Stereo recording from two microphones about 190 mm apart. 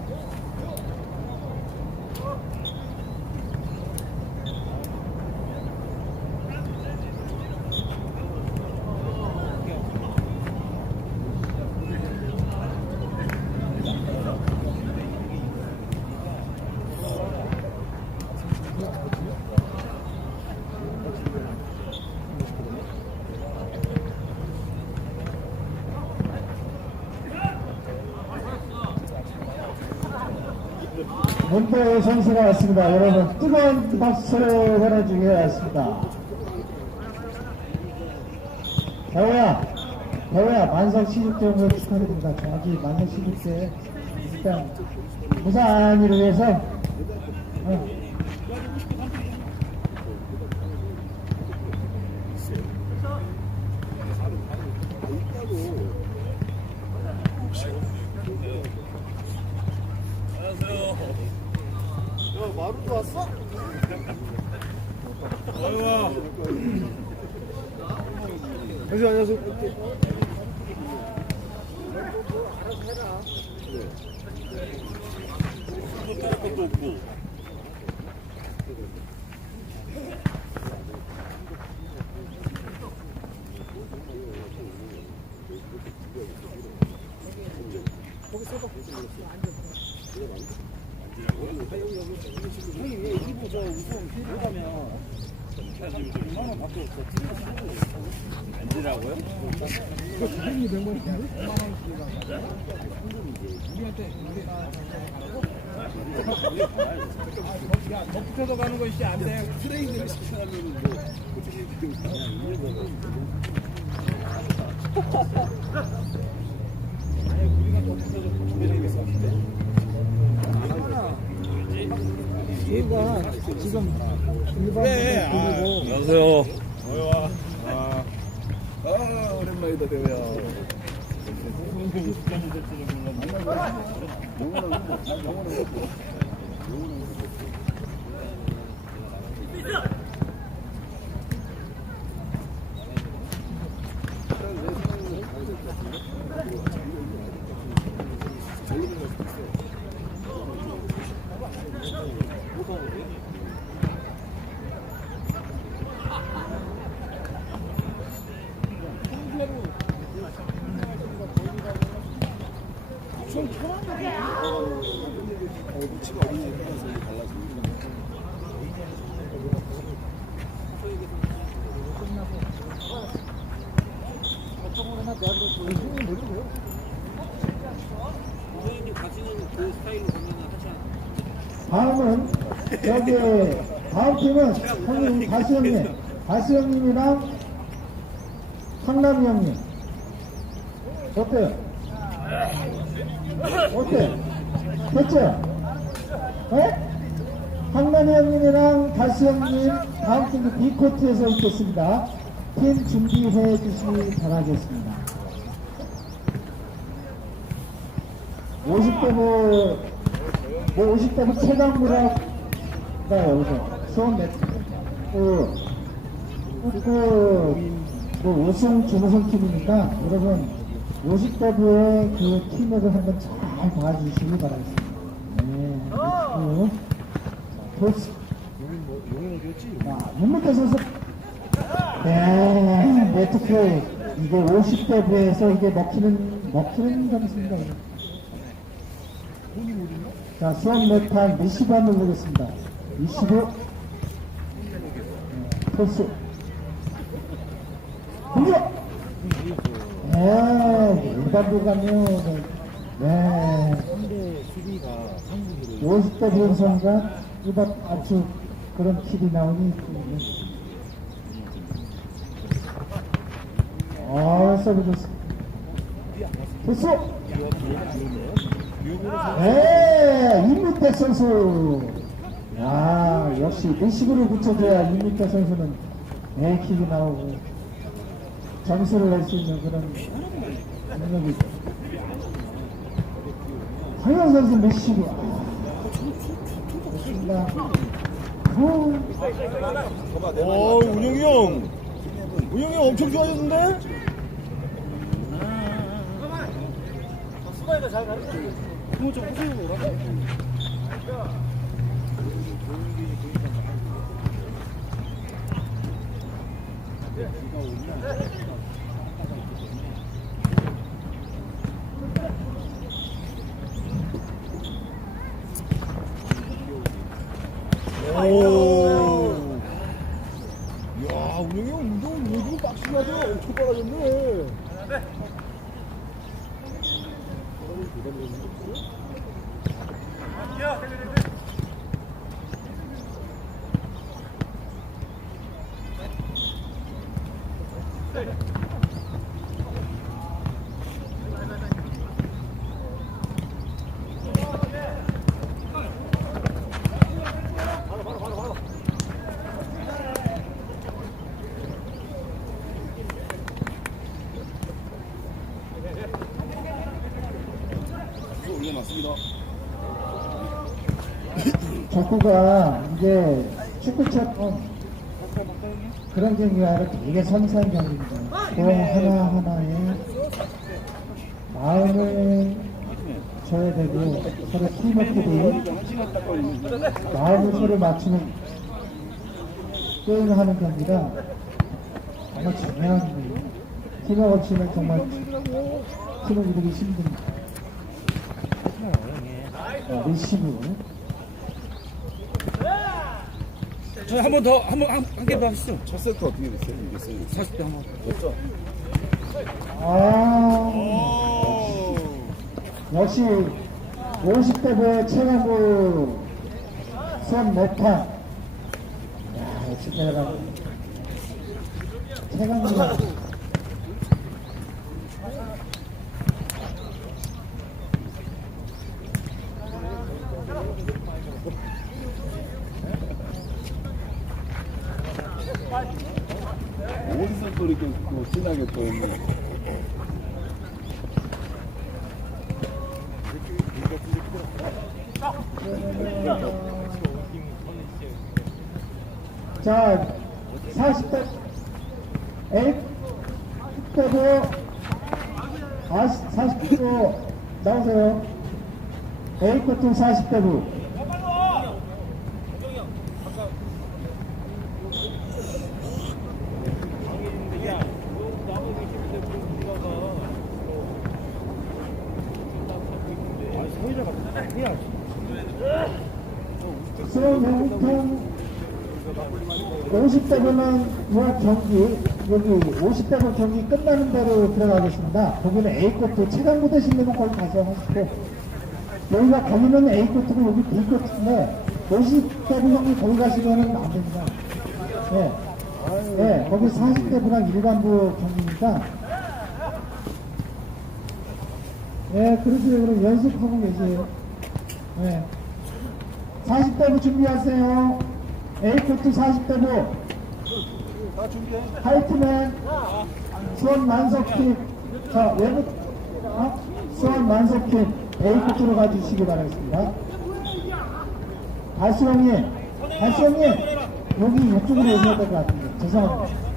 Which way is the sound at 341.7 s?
25° left (ahead or behind).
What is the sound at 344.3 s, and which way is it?
Basketball bounce, 25° left (ahead or behind).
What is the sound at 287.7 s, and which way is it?
Run, 5° right (ahead or behind).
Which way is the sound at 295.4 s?
50° left (ahead or behind).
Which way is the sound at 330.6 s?
5° left (ahead or behind).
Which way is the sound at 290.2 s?
40° left (ahead or behind).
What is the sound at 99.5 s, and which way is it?
Speech, 50° left (ahead or behind).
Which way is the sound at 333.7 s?
30° left (ahead or behind).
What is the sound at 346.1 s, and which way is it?
Run, centre (ahead or behind).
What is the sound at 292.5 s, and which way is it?
Speech, 45° left (ahead or behind).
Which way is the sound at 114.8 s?
10° left (ahead or behind).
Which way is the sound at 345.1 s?
Centre (ahead or behind).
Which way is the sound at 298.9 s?
10° right (ahead or behind).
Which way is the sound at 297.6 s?
25° left (ahead or behind).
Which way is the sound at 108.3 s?
50° left (ahead or behind).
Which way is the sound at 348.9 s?
30° left (ahead or behind).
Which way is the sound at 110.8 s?
10° right (ahead or behind).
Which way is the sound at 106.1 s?
50° left (ahead or behind).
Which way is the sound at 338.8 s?
5° left (ahead or behind).